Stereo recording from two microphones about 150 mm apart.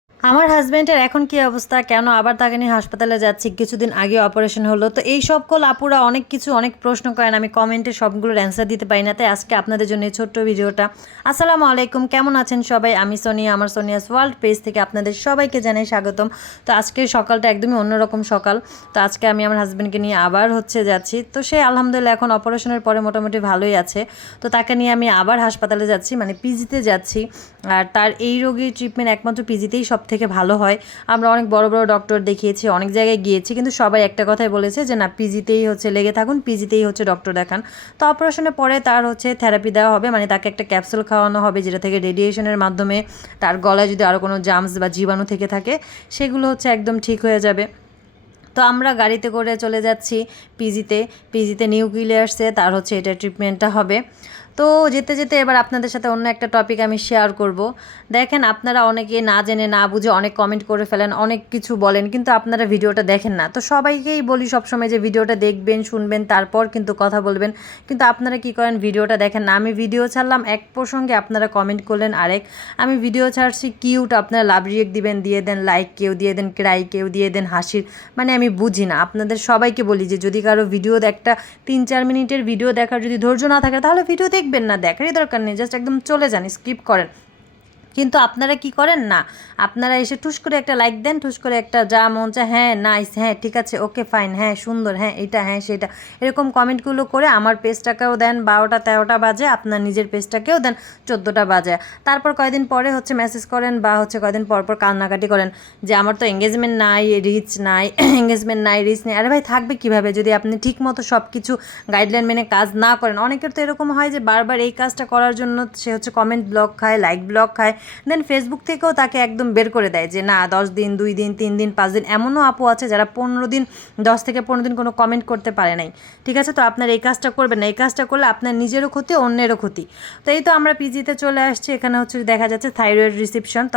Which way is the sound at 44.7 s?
30° left (ahead or behind).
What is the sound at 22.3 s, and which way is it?
A woman's voice, 35° left (ahead or behind).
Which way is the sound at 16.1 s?
45° left (ahead or behind).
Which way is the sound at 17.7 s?
25° left (ahead or behind).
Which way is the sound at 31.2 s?
30° left (ahead or behind).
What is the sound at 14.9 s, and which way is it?
A woman's voice, 30° left (ahead or behind).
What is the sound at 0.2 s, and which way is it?
A woman's voice, 55° left (ahead or behind).